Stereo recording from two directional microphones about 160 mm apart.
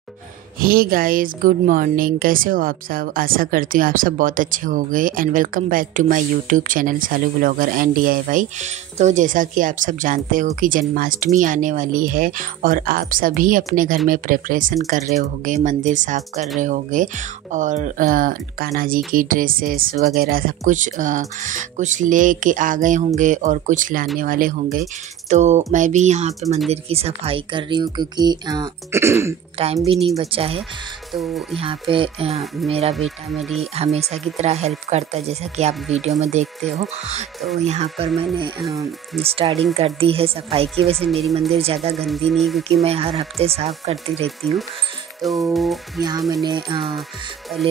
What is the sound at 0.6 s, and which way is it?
A woman's voice, 65° right (ahead or behind).